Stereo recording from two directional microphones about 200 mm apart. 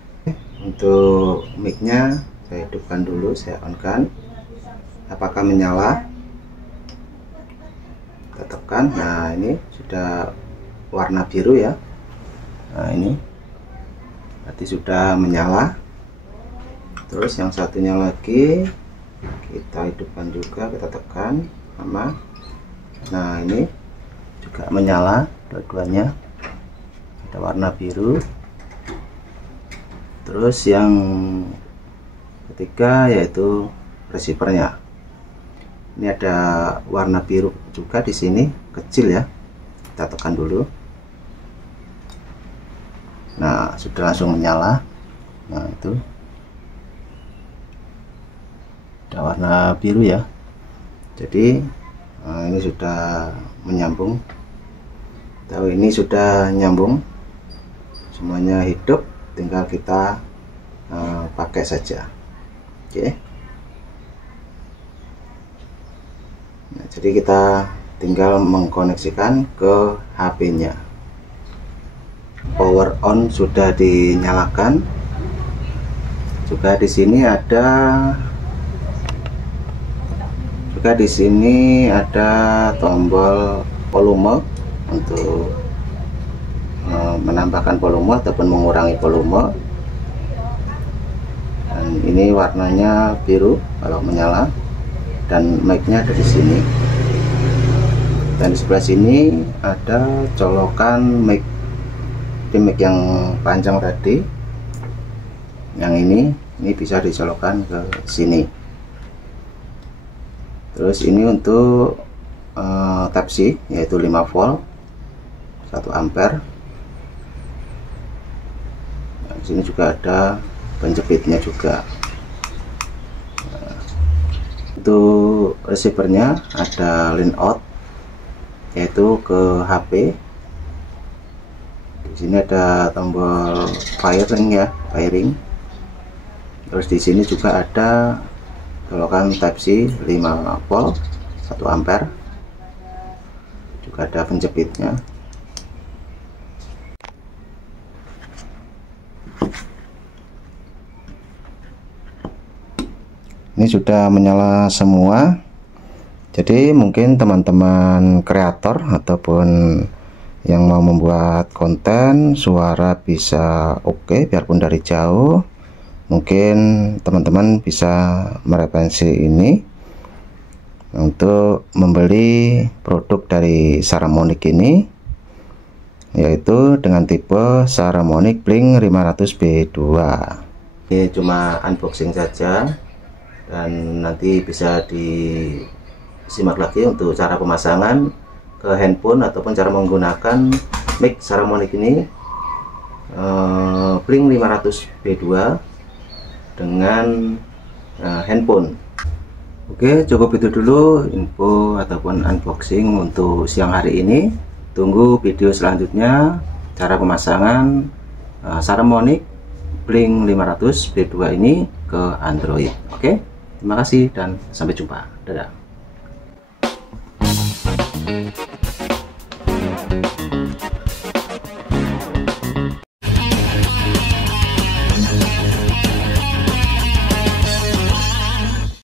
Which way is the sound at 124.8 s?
15° left (ahead or behind).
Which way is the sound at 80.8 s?
10° left (ahead or behind).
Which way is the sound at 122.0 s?
5° left (ahead or behind).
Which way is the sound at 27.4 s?
15° left (ahead or behind).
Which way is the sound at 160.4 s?
5° right (ahead or behind).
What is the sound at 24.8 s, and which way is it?
Speech, 15° left (ahead or behind).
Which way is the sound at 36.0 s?
15° left (ahead or behind).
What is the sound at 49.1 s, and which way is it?
Speech, 25° left (ahead or behind).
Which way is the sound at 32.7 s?
10° left (ahead or behind).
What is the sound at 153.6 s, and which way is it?
Speech, centre (ahead or behind).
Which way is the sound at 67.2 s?
15° left (ahead or behind).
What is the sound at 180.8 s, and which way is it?
Speech, 15° left (ahead or behind).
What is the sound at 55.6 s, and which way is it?
Speech, 15° left (ahead or behind).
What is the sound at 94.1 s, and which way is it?
Speech, 15° left (ahead or behind).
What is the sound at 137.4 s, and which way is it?
Speech, 15° left (ahead or behind).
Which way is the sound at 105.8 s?
15° left (ahead or behind).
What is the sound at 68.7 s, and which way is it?
Speech, 15° left (ahead or behind).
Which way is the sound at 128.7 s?
15° left (ahead or behind).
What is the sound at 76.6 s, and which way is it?
Speech, 15° left (ahead or behind).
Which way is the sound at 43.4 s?
15° left (ahead or behind).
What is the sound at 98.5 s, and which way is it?
Speech, 15° left (ahead or behind).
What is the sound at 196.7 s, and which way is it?
Speech, 15° left (ahead or behind).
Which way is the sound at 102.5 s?
15° left (ahead or behind).